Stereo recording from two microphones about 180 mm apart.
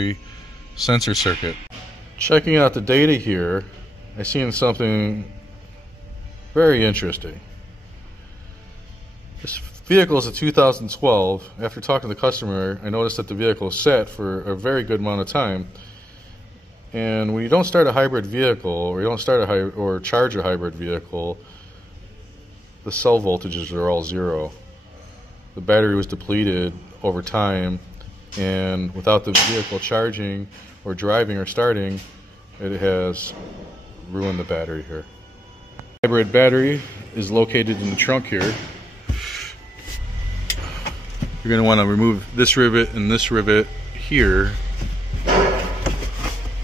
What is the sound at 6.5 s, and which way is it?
Speech, 10° left (ahead or behind).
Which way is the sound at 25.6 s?
10° left (ahead or behind).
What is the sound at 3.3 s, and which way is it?
Speech, 5° left (ahead or behind).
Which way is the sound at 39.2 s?
Centre (ahead or behind).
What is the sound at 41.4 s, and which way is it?
Speech, 20° left (ahead or behind).